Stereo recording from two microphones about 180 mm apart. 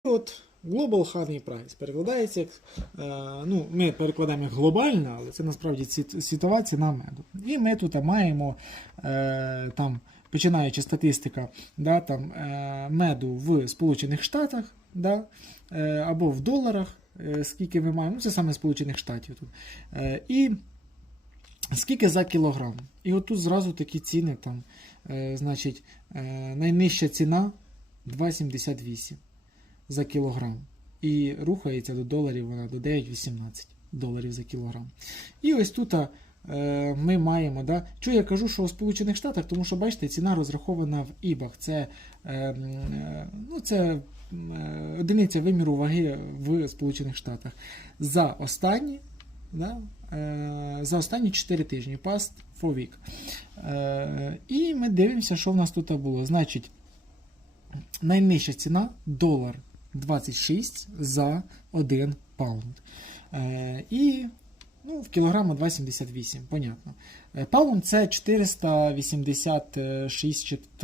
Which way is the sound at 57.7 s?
55° right (ahead or behind).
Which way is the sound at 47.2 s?
60° right (ahead or behind).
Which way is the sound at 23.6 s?
55° right (ahead or behind).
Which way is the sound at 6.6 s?
25° right (ahead or behind).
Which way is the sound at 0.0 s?
40° right (ahead or behind).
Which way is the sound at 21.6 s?
50° right (ahead or behind).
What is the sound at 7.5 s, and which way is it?
Speech, 45° right (ahead or behind).